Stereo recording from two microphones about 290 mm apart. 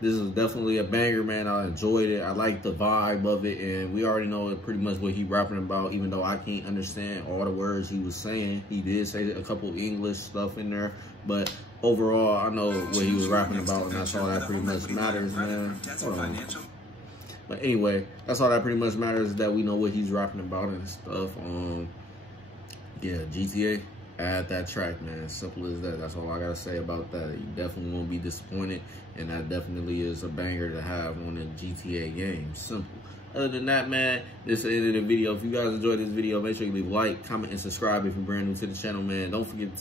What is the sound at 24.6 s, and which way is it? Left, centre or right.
A man's voice, centre.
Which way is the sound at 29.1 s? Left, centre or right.
Left.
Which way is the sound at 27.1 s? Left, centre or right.
Left.